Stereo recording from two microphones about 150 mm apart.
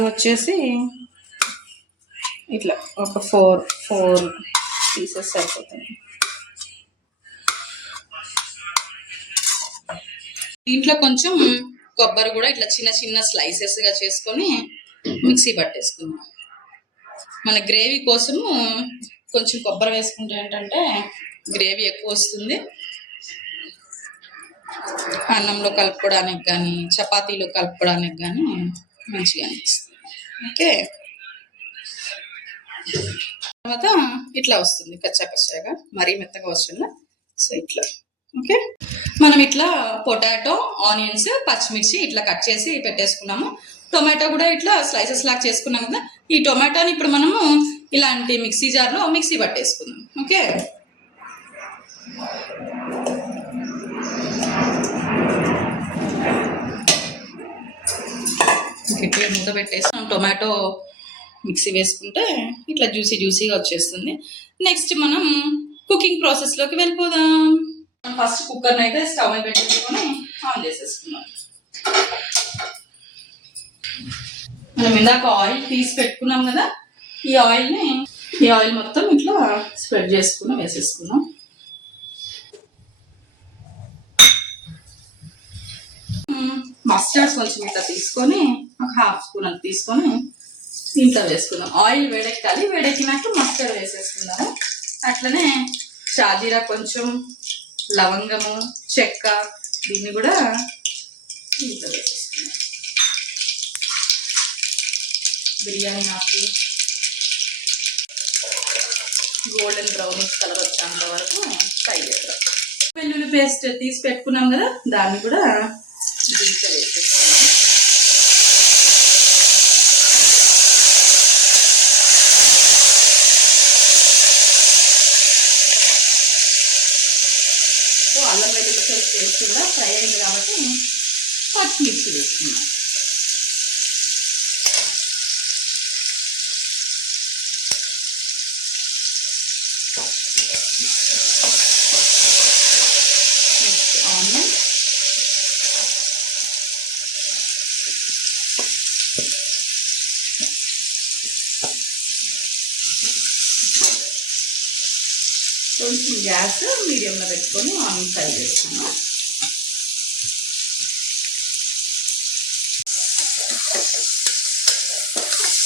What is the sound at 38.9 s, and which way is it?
A woman's voice, 45° left (ahead or behind).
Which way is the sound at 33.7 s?
75° left (ahead or behind).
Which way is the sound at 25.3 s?
90° left.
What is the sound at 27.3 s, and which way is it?
Speech, 75° left (ahead or behind).